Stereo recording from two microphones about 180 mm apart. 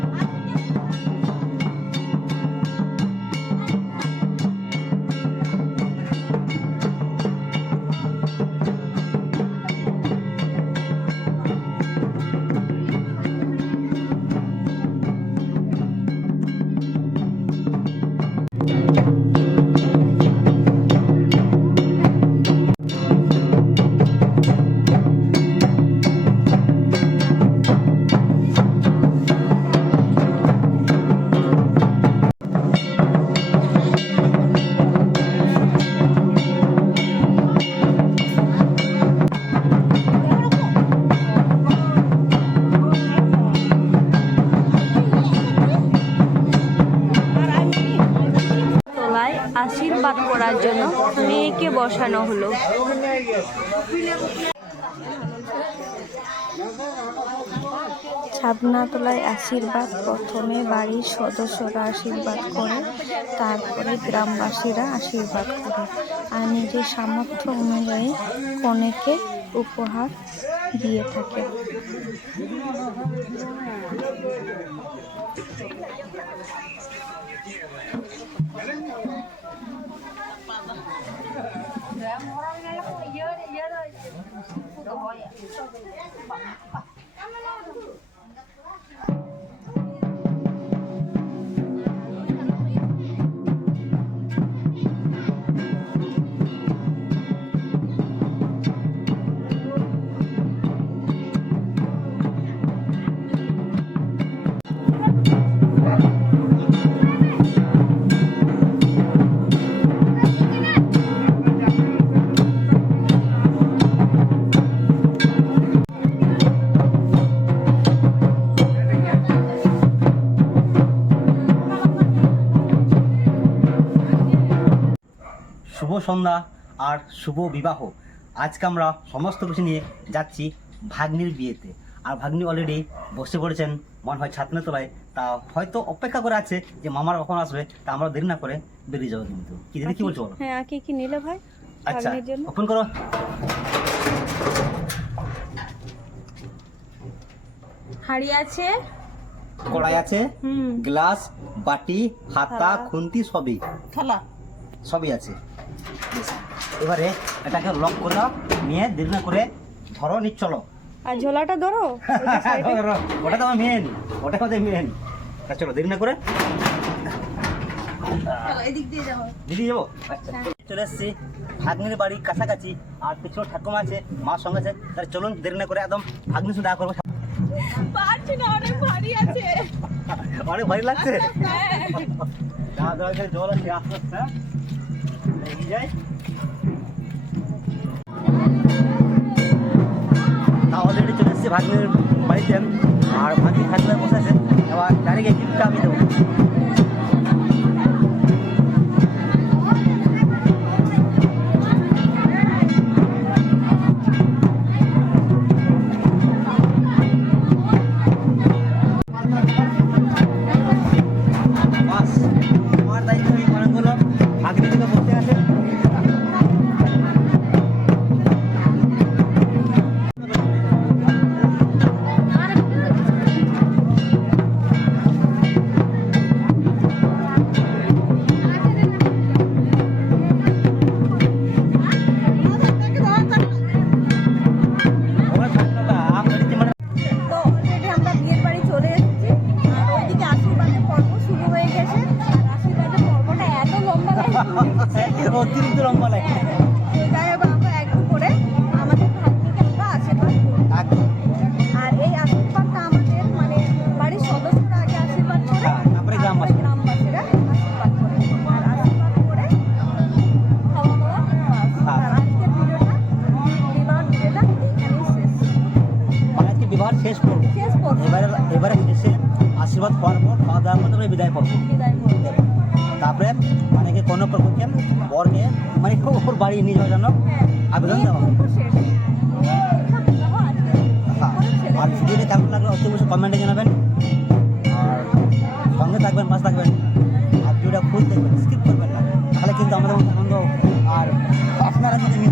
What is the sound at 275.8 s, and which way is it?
Music, 30° left (ahead or behind).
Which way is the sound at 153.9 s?
45° right (ahead or behind).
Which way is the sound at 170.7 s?
15° right (ahead or behind).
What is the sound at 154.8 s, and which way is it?
Speech, 20° right (ahead or behind).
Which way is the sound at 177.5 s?
20° left (ahead or behind).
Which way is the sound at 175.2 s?
5° right (ahead or behind).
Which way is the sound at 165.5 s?
Centre (ahead or behind).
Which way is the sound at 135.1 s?
Centre (ahead or behind).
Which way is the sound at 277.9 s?
10° left (ahead or behind).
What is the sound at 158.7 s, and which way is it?
A man's voice, 10° right (ahead or behind).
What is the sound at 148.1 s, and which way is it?
A woman's voice, 15° left (ahead or behind).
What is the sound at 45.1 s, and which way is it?
Music, 25° left (ahead or behind).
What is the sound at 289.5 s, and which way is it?
Music, 15° left (ahead or behind).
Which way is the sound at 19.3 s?
20° right (ahead or behind).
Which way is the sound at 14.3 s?
65° left (ahead or behind).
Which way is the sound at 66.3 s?
20° left (ahead or behind).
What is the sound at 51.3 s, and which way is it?
Speech, 5° left (ahead or behind).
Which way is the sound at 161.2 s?
5° right (ahead or behind).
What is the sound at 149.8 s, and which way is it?
Speech, 30° right (ahead or behind).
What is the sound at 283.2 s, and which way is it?
Music, 35° left (ahead or behind).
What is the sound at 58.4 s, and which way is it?
A woman's voice, 20° left (ahead or behind).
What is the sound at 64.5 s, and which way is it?
A woman's voice, 20° left (ahead or behind).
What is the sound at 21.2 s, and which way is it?
Music, 30° right (ahead or behind).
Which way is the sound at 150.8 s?
25° right (ahead or behind).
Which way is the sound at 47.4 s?
Centre (ahead or behind).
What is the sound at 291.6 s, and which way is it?
Music, 50° left (ahead or behind).